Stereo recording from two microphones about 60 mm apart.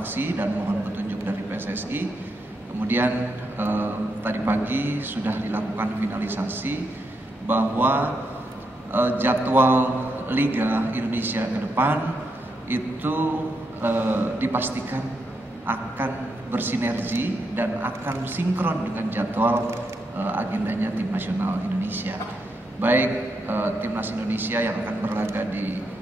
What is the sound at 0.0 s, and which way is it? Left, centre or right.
A man's voice, right.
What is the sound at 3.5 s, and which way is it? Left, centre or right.
A man's voice, right.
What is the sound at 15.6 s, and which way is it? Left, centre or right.
A man's voice, right.